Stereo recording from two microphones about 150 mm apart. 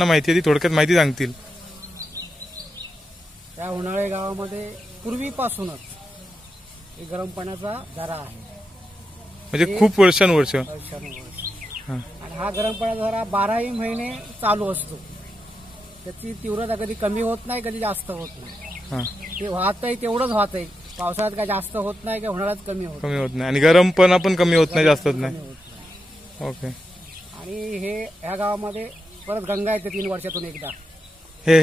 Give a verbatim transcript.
माहिती आहे ती थोडक्यात माहिती सांगतील. त्या उन्हाळे गावामध्ये पूर्वीपासूनच गरम पाण्याचा झरा आहे, म्हणजे खूप वर्षानुवर्ष. आणि हा गरम पाण्याचा झरा बाराही महिने चालू असतो. त्याची तीव्रता कधी कमी होत नाही, कधी जास्त होत नाही. ते वाहतही तेवढंच वाहतही. पावसाळ्यात काय जास्त होत नाही, काय उन्हाळ्यात कमी होत कमी होत नाही. आणि गरमपणा पण कमी होत नाही, जास्त होत नाही. ओके. आणि हे ह्या गावामध्ये परत गंगा येते तीन वर्षातून एकदा.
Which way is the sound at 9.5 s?
Centre (ahead or behind).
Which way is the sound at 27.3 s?
10° right (ahead or behind).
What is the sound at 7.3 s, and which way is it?
Speech, 30° right (ahead or behind).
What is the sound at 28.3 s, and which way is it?
Speech, 10° right (ahead or behind).